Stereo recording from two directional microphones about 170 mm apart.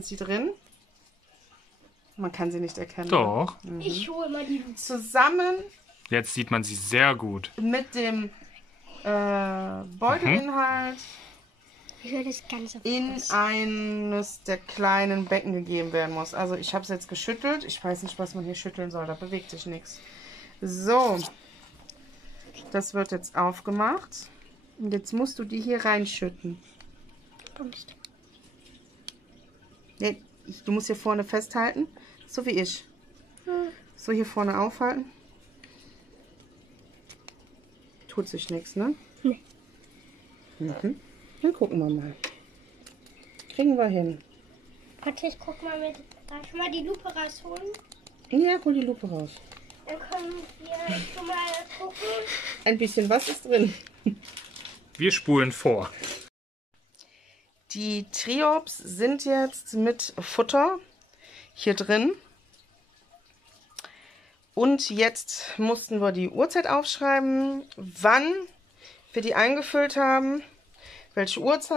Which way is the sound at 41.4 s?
35° right (ahead or behind).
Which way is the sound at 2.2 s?
15° right (ahead or behind).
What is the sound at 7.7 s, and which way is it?
Speech, 10° right (ahead or behind).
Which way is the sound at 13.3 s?
20° right (ahead or behind).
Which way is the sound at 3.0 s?
5° right (ahead or behind).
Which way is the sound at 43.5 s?
35° right (ahead or behind).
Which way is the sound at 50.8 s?
35° right (ahead or behind).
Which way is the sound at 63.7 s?
Centre (ahead or behind).